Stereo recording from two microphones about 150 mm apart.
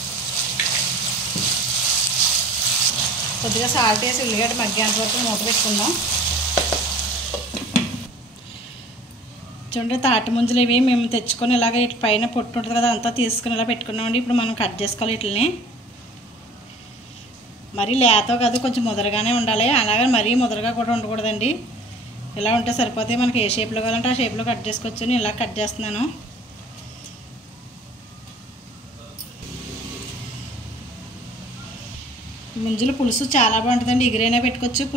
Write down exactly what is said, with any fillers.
కొద్దిగా సాల్ట్ వేసి ఉల్లిగడ్డ మగ్గేంత వరకు మూత పెట్టుకుందాం. చూడండి తాటి ముంజలు ఇవి మేము తెచ్చుకొని ఇలాగ ఇటు పైన పొట్టు ఉంటుంది కదా అంతా తీసుకుని ఇలా పెట్టుకున్నామండి. ఇప్పుడు మనం కట్ చేసుకోవాలి వీటిని. మరీ లేతో కాదు, కొంచెం ముదరగానే ఉండాలి. అలాగే మరీ ముదరగా కూడా ఉండకూడదండి. ఇలా ఉంటే సరిపోతే మనకి ఏ షేప్లో కావాలంటే ఆ షేప్లో కట్ చేసుకోవచ్చు. నేను ఇలా కట్ చేస్తున్నాను. ముంజలు పులుసు చాలా బాగుంటుందండి. ఎగిరైనా పెట్టుకోవచ్చు.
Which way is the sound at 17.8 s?
45° left (ahead or behind).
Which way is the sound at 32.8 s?
55° left (ahead or behind).